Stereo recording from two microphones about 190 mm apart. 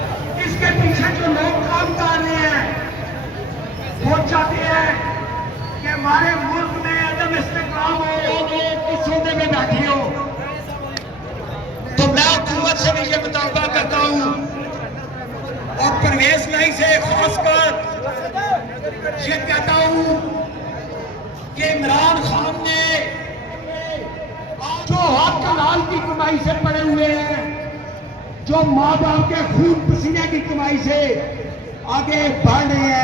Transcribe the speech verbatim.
इसके पीछे जो लोग काम कर रहे हैं वो चाहते हैं कि हमारे मुल्क में अदम इस्तेकाम हो, किस सौदे में बैठी हो। तो मैं हुकूमत से भी ये मुतालबा करता हूँ और परवेज लाई से खासकर ये कहता हूँ कि इमरान खान ने जो हक हलाल की कमाई से पड़े हुए हैं, जो माँ बाप के खून पसीने की कमाई से आगे बढ़ रहे हैं,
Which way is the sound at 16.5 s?
75° left (ahead or behind).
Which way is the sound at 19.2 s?
65° left (ahead or behind).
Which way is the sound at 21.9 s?
35° left (ahead or behind).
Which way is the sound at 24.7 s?
20° left (ahead or behind).